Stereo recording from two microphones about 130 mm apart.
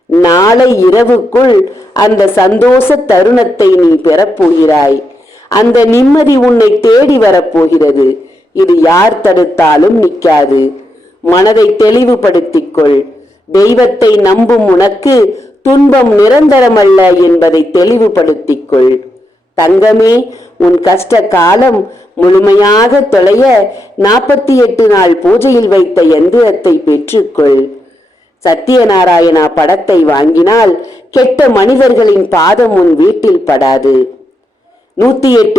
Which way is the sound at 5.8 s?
25° left (ahead or behind).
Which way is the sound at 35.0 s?
25° left (ahead or behind).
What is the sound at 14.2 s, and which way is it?
A man's voice, 20° left (ahead or behind).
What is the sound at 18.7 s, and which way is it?
A man's voice, 30° left (ahead or behind).